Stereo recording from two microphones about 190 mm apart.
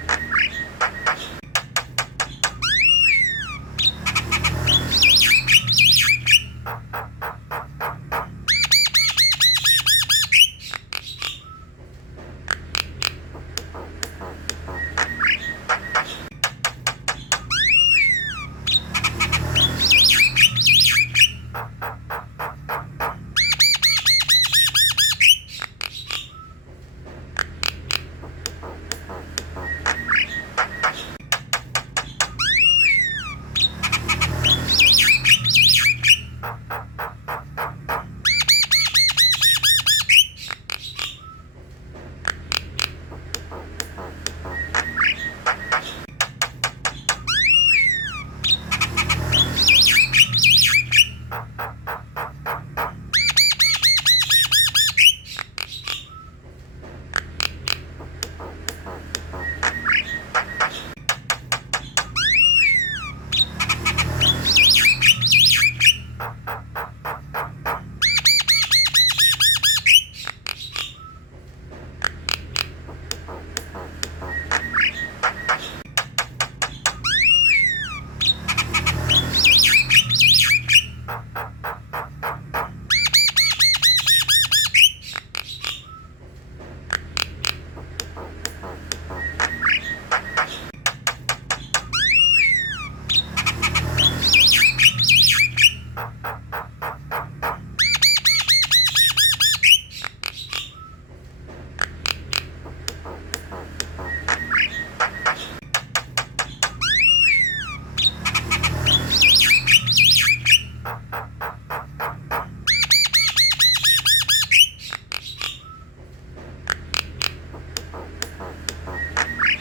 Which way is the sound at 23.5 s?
15° left (ahead or behind).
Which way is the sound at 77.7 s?
15° left (ahead or behind).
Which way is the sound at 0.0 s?
20° left (ahead or behind).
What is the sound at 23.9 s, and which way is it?
Squawk, 20° left (ahead or behind).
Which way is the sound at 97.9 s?
15° left (ahead or behind).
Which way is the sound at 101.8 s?
15° left (ahead or behind).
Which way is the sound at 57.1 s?
15° left (ahead or behind).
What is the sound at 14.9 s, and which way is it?
Bird, 15° left (ahead or behind).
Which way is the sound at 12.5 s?
15° left (ahead or behind).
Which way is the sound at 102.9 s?
10° left (ahead or behind).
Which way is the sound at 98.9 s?
20° left (ahead or behind).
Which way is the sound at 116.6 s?
15° left (ahead or behind).